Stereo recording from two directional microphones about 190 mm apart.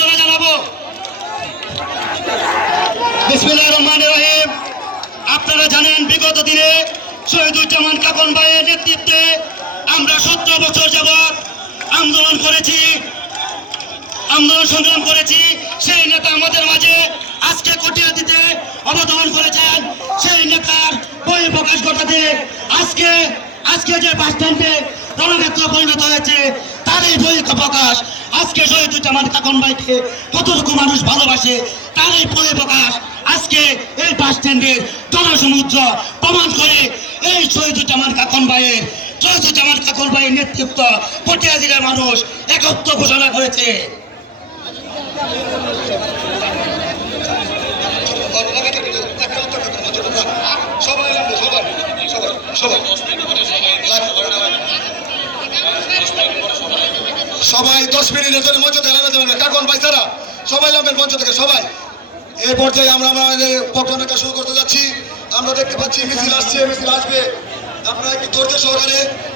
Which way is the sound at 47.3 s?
55° left (ahead or behind).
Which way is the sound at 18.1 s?
15° left (ahead or behind).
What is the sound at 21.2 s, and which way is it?
A man's voice, 40° right (ahead or behind).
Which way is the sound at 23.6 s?
25° right (ahead or behind).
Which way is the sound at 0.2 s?
60° left (ahead or behind).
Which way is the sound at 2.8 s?
45° left (ahead or behind).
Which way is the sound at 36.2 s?
30° left (ahead or behind).